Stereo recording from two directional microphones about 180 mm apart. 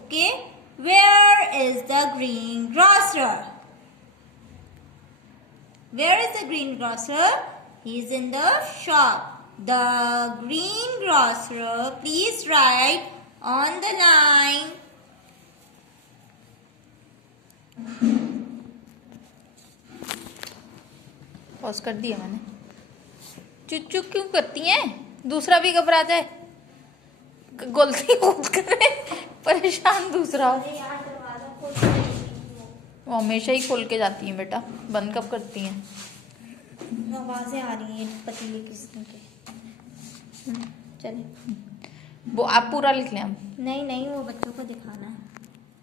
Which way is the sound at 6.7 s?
25° right (ahead or behind).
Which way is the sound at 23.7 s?
10° right (ahead or behind).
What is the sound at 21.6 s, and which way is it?
A woman's voice, 15° right (ahead or behind).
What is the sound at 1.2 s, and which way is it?
Child singing, 45° right (ahead or behind).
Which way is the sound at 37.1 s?
35° right (ahead or behind).